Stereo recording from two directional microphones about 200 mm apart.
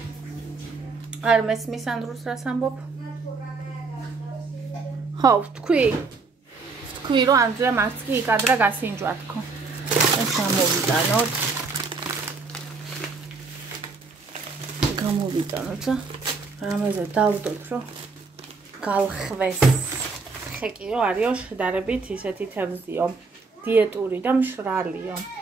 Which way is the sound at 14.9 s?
15° right (ahead or behind).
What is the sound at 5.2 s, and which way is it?
Speech, 10° right (ahead or behind).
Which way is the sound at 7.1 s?
20° right (ahead or behind).